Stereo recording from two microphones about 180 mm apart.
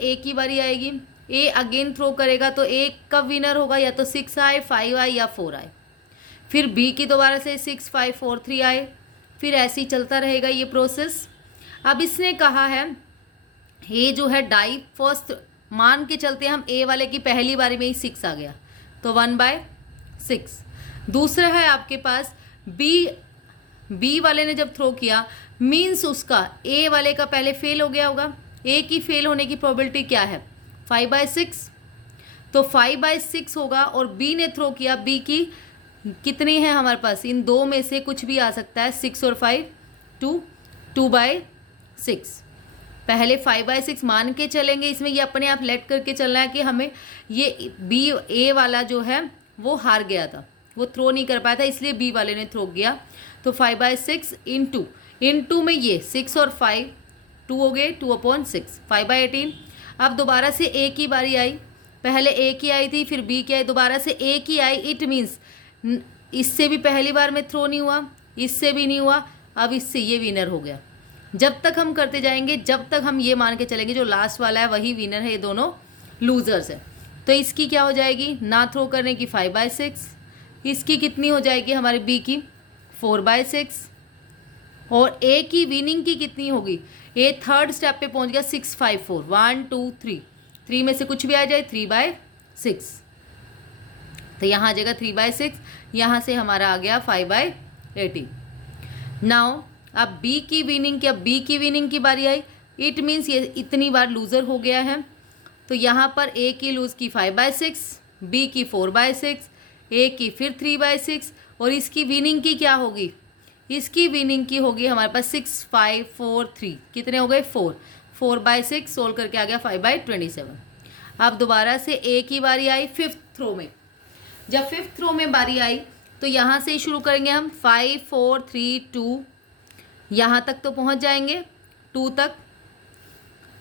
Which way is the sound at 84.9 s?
50° left (ahead or behind).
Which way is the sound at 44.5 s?
55° left (ahead or behind).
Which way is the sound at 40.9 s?
50° left (ahead or behind).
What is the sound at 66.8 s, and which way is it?
A woman's voice, 55° left (ahead or behind).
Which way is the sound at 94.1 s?
55° left (ahead or behind).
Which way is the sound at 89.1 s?
55° left (ahead or behind).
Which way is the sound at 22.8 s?
50° left (ahead or behind).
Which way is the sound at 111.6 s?
55° left (ahead or behind).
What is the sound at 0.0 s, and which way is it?
A woman's voice, 50° left (ahead or behind).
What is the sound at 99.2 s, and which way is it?
A woman's voice, 50° left (ahead or behind).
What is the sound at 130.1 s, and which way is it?
A woman's voice, 55° left (ahead or behind).